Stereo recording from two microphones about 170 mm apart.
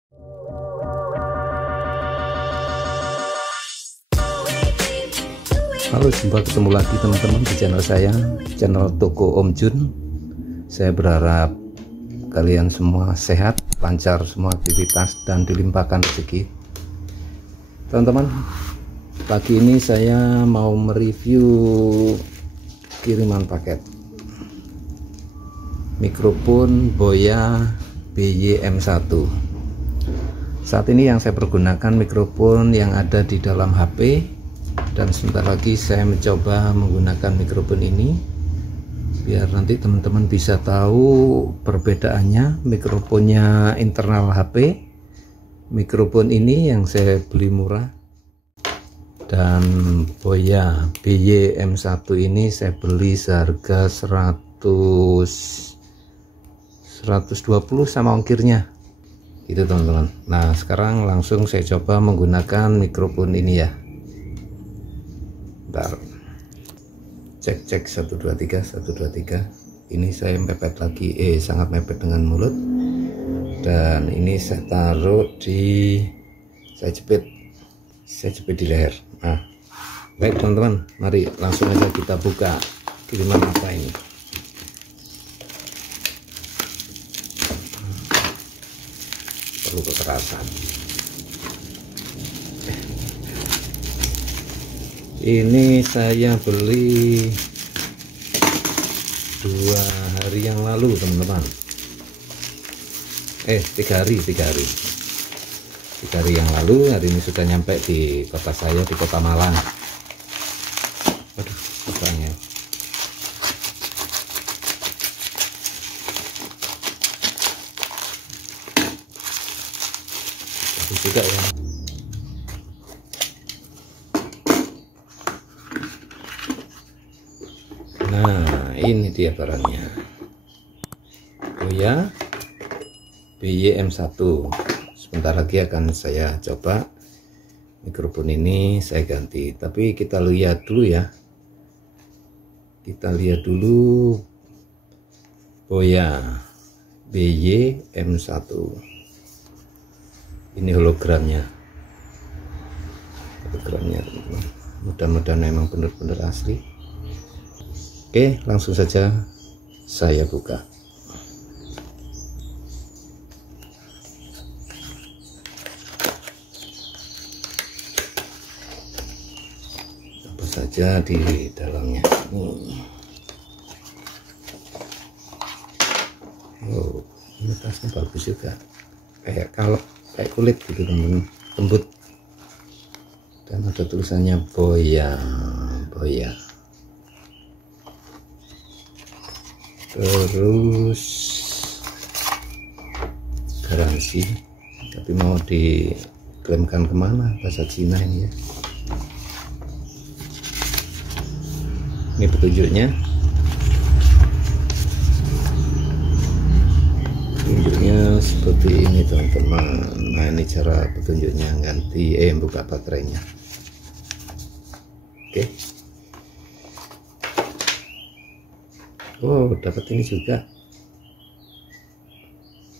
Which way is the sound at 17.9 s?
15° right (ahead or behind).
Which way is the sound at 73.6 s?
45° right (ahead or behind).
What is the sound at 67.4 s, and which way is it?
Speech, 35° right (ahead or behind).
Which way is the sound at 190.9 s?
40° right (ahead or behind).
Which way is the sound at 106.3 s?
35° right (ahead or behind).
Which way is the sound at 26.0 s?
30° right (ahead or behind).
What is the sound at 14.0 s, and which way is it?
Speech, 10° right (ahead or behind).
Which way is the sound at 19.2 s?
25° right (ahead or behind).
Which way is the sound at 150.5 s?
40° right (ahead or behind).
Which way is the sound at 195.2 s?
40° right (ahead or behind).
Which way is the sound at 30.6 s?
15° right (ahead or behind).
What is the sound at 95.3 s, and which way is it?
Speech, 40° right (ahead or behind).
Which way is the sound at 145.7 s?
35° right (ahead or behind).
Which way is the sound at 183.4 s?
30° right (ahead or behind).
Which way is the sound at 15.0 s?
15° right (ahead or behind).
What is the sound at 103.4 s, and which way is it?
Speech, 45° right (ahead or behind).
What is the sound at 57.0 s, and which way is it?
Speech, 25° right (ahead or behind).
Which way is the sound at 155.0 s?
40° right (ahead or behind).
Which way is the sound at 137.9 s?
40° right (ahead or behind).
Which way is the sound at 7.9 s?
20° right (ahead or behind).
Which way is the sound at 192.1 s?
20° right (ahead or behind).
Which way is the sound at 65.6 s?
20° right (ahead or behind).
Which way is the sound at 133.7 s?
30° right (ahead or behind).